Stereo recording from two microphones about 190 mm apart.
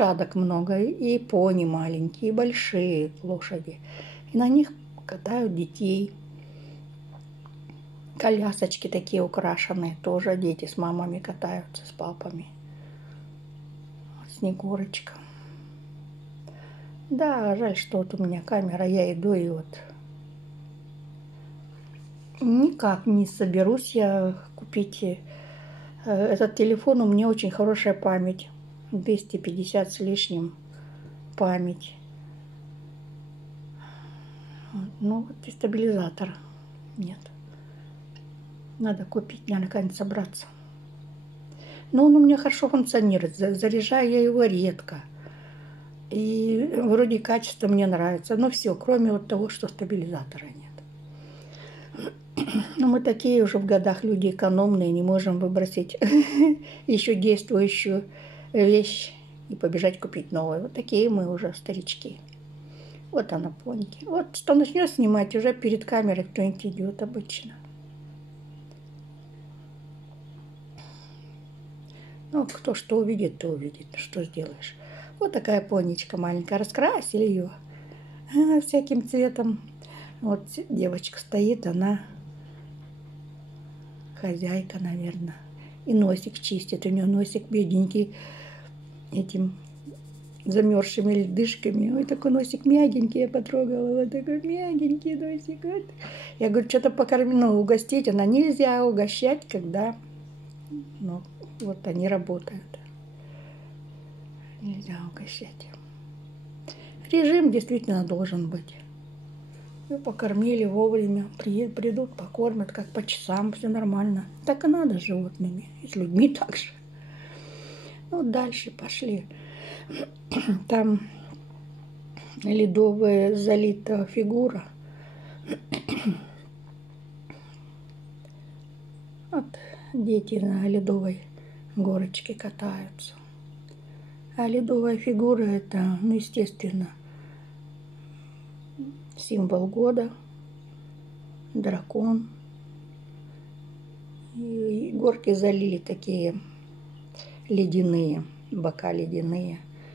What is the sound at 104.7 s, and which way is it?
Speech, 10° right (ahead or behind).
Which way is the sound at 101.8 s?
15° right (ahead or behind).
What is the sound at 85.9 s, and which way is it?
Speech, 10° right (ahead or behind).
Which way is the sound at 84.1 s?
10° right (ahead or behind).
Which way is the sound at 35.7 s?
10° right (ahead or behind).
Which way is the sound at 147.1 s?
10° right (ahead or behind).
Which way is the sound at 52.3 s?
10° right (ahead or behind).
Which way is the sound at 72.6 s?
10° right (ahead or behind).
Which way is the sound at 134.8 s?
10° right (ahead or behind).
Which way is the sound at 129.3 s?
10° right (ahead or behind).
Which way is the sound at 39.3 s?
10° right (ahead or behind).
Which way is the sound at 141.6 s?
10° right (ahead or behind).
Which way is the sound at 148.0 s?
10° right (ahead or behind).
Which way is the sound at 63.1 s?
10° right (ahead or behind).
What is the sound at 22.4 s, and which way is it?
Speech, 10° right (ahead or behind).